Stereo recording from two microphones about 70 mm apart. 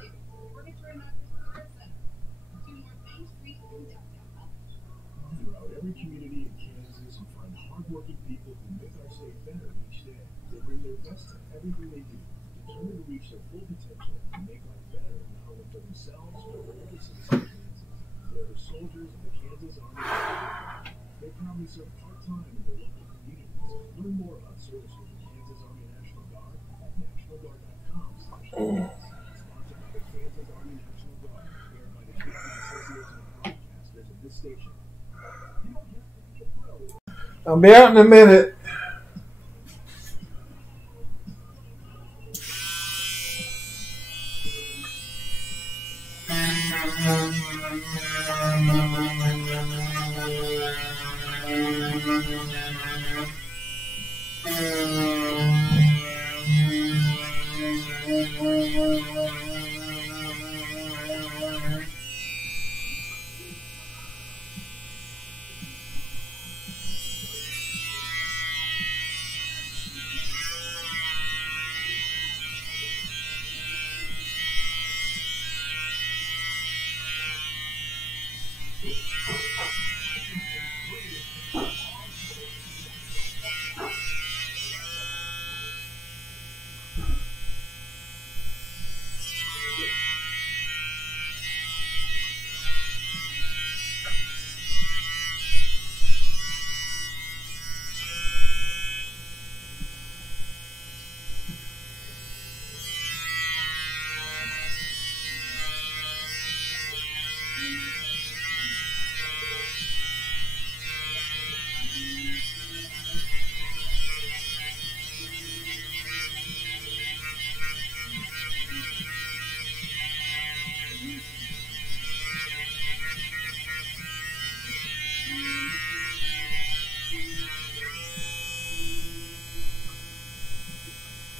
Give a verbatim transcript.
Throughout every community in Kansas, you find hardworking people who make our state better each day. They bring their best to everything they do, determined to reach their full potential and make life better, not only for themselves, but for every citizen of Kansas. They're the soldiers of the Kansas Army. They proudly serve part-time in their local communities. Learn more about service with the Kansas Army National Guard at national guard dot com slash Sponsored by the Kansas Army National Guard, aired by the Kansas Association of Broadcasters of this station. You don't have to be a pro. I'll be out in a minute.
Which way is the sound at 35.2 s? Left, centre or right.
Centre.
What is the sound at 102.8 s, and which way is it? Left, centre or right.
Music, centre.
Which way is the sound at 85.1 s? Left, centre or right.
Centre.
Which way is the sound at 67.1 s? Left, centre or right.
Centre.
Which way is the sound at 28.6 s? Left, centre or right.
Centre.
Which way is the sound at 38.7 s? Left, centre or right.
Centre.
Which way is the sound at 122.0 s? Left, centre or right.
Centre.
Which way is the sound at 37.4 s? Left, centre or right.
Centre.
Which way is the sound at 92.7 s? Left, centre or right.
Centre.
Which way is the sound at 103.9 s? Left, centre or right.
Centre.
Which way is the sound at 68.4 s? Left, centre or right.
Centre.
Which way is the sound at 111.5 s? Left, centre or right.
Centre.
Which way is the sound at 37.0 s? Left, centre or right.
Centre.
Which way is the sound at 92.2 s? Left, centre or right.
Centre.